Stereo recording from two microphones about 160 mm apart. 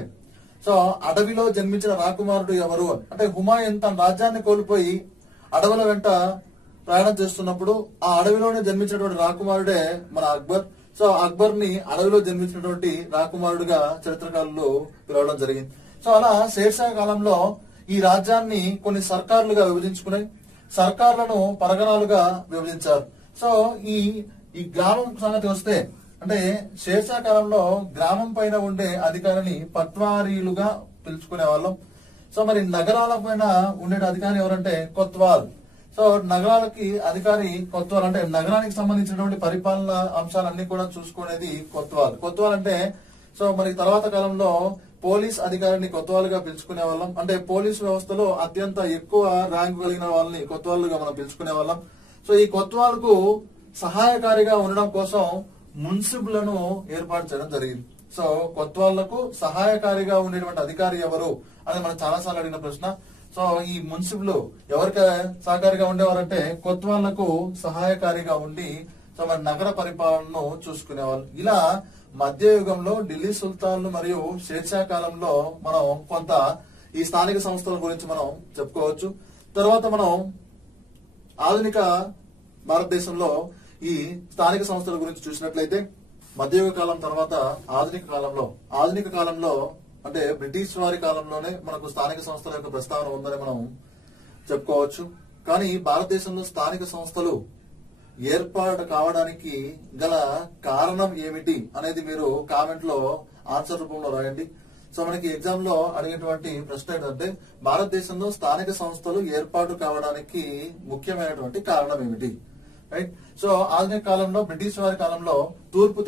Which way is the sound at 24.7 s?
Centre (ahead or behind).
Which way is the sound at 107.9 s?
20° right (ahead or behind).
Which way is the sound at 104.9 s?
20° right (ahead or behind).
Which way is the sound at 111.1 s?
25° right (ahead or behind).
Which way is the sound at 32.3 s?
5° right (ahead or behind).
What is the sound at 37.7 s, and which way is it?
A man's voice, centre (ahead or behind).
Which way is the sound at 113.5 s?
Centre (ahead or behind).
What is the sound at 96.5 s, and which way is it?
A man's voice, 20° right (ahead or behind).